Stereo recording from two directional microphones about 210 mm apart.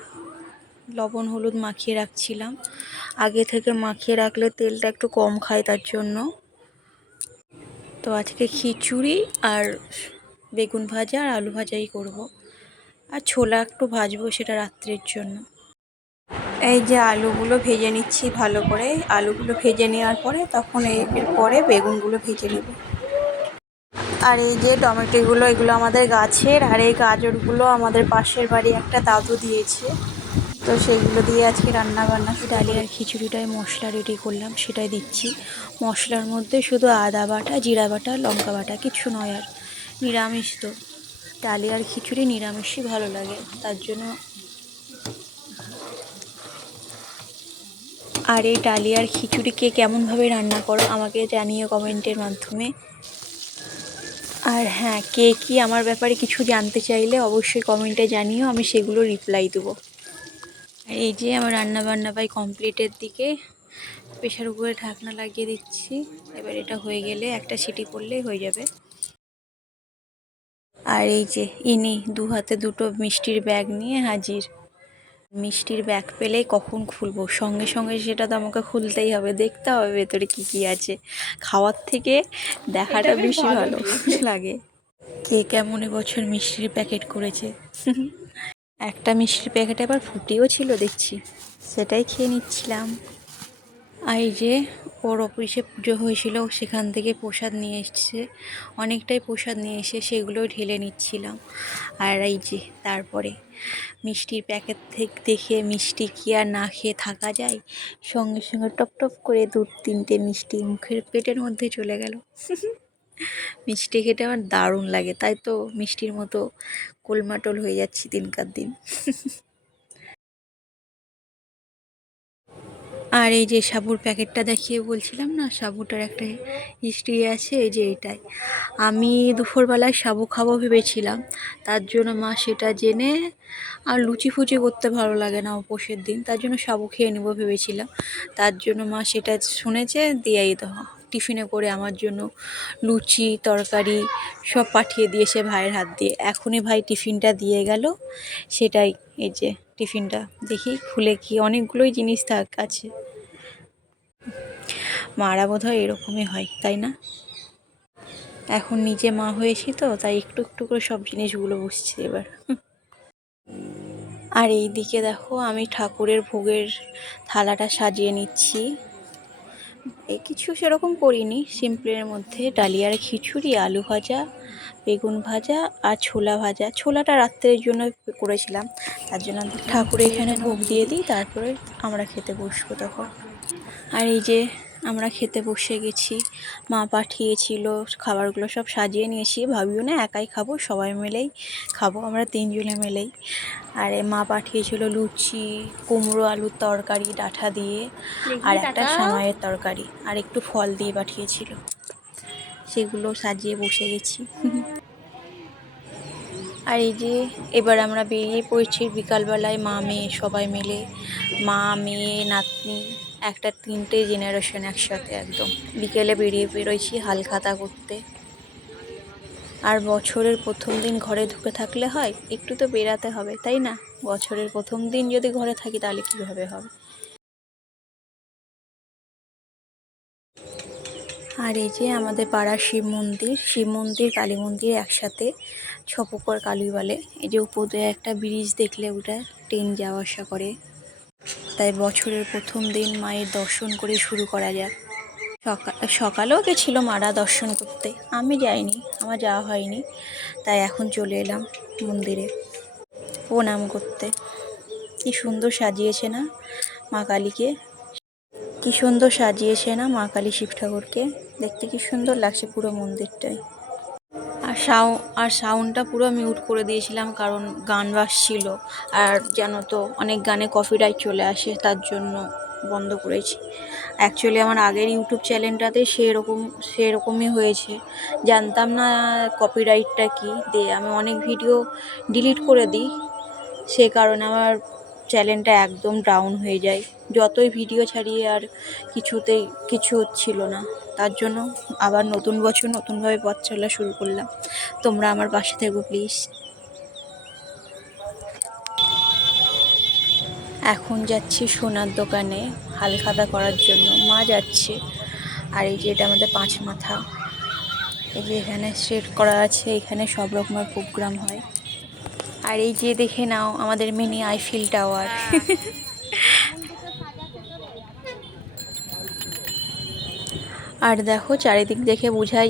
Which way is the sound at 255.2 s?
20° right (ahead or behind).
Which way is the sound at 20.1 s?
15° left (ahead or behind).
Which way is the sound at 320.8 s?
15° right (ahead or behind).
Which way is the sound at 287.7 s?
25° right (ahead or behind).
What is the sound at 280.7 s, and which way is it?
Speech, 25° right (ahead or behind).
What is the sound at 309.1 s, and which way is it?
Speech, 15° right (ahead or behind).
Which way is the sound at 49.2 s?
5° right (ahead or behind).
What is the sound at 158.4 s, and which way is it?
A child's voice, 10° left (ahead or behind).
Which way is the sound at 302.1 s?
25° right (ahead or behind).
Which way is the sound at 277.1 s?
25° right (ahead or behind).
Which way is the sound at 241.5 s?
10° left (ahead or behind).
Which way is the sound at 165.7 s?
Centre (ahead or behind).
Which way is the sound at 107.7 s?
20° left (ahead or behind).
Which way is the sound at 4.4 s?
10° left (ahead or behind).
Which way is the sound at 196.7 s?
25° right (ahead or behind).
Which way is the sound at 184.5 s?
5° left (ahead or behind).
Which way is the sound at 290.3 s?
15° right (ahead or behind).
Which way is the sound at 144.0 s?
5° right (ahead or behind).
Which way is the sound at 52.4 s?
Centre (ahead or behind).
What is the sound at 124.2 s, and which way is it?
Speech, 5° left (ahead or behind).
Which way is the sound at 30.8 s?
15° left (ahead or behind).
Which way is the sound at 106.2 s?
Centre (ahead or behind).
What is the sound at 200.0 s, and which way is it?
Speech, 5° right (ahead or behind).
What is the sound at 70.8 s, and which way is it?
A woman's voice, 15° left (ahead or behind).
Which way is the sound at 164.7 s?
25° right (ahead or behind).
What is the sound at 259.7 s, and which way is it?
Wind chime, 15° right (ahead or behind).